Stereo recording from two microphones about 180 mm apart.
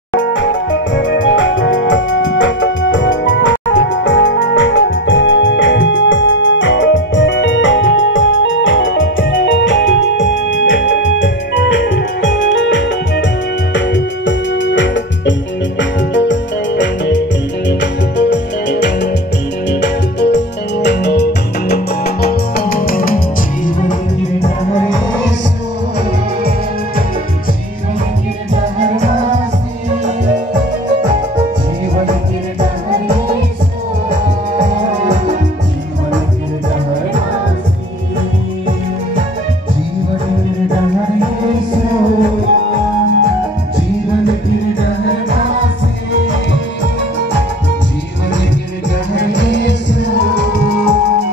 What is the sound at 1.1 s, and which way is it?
Music, 90° left.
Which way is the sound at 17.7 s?
70° left (ahead or behind).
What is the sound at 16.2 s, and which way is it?
Music, 80° left.